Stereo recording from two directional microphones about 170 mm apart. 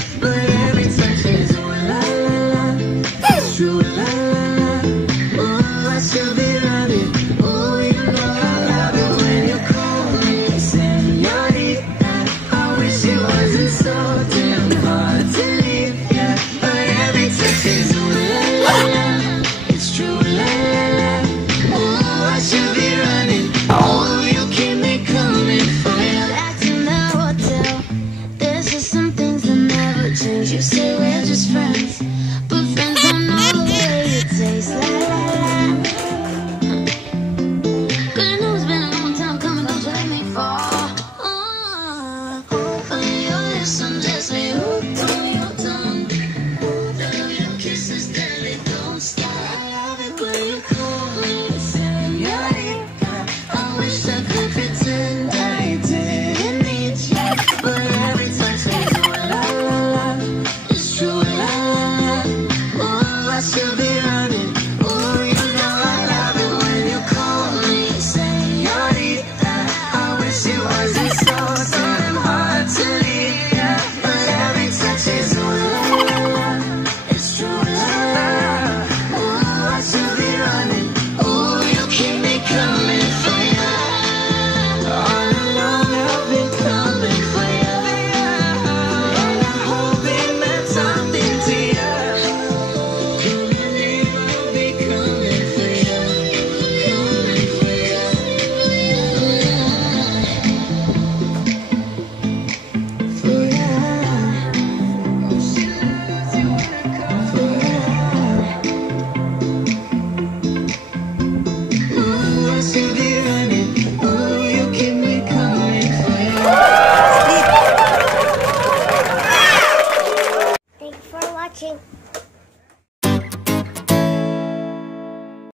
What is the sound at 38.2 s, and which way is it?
Music, centre (ahead or behind).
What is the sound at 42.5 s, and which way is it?
Music, centre (ahead or behind).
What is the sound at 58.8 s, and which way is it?
Music, centre (ahead or behind).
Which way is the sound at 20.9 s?
5° right (ahead or behind).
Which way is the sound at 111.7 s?
25° right (ahead or behind).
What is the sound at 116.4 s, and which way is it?
Run, centre (ahead or behind).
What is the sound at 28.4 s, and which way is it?
Music, centre (ahead or behind).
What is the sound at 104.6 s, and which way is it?
Music, 30° right (ahead or behind).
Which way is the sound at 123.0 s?
Centre (ahead or behind).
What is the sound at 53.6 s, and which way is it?
Music, 10° right (ahead or behind).